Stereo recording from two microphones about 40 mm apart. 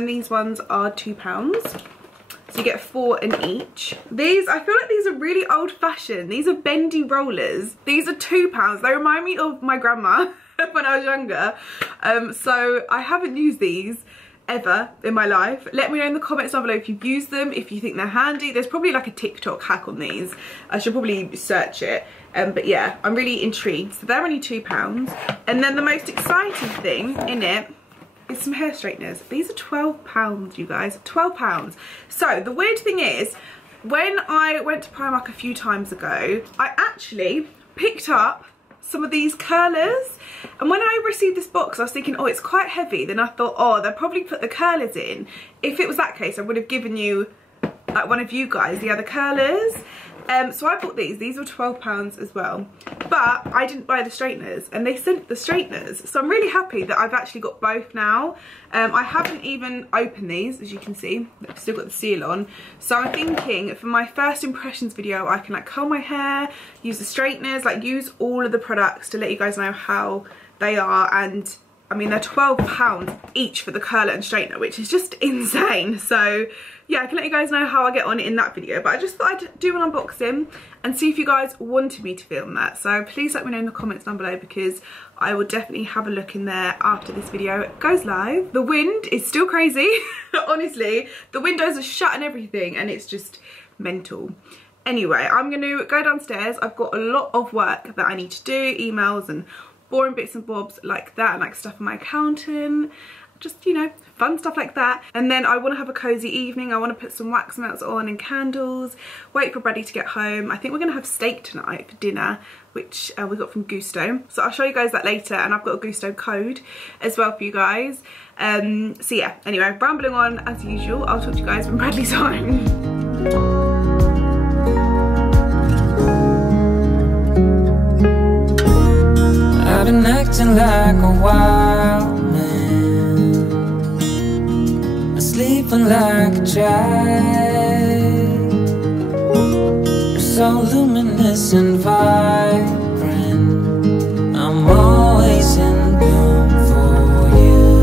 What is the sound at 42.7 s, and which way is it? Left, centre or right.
Speech, centre.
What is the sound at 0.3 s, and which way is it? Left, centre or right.
A woman's voice, centre.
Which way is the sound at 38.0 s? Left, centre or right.
Centre.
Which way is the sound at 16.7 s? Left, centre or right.
Centre.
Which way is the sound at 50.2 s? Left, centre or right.
Centre.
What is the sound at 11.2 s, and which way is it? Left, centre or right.
A woman's voice, centre.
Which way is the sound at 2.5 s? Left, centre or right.
Centre.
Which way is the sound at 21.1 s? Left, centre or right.
Centre.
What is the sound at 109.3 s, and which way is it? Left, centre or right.
Speech, centre.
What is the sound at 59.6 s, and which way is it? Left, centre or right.
Speech, centre.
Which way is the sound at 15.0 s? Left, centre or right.
Centre.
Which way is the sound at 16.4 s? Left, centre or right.
Centre.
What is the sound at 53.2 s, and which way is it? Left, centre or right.
Speech, centre.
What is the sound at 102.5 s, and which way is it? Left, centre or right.
Speech, centre.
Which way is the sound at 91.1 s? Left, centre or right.
Centre.